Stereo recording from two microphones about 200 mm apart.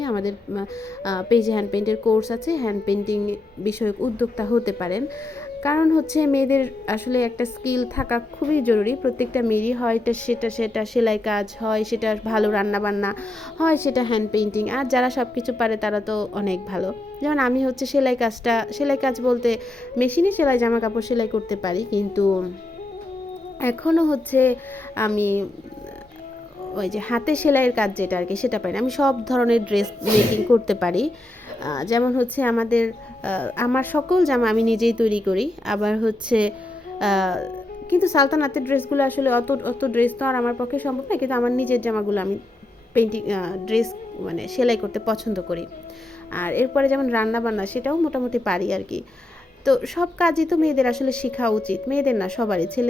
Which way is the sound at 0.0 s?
15° left (ahead or behind).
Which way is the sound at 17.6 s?
Centre (ahead or behind).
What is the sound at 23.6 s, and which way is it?
A woman's voice, 10° left (ahead or behind).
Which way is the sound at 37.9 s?
15° left (ahead or behind).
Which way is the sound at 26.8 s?
Centre (ahead or behind).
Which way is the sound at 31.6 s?
15° left (ahead or behind).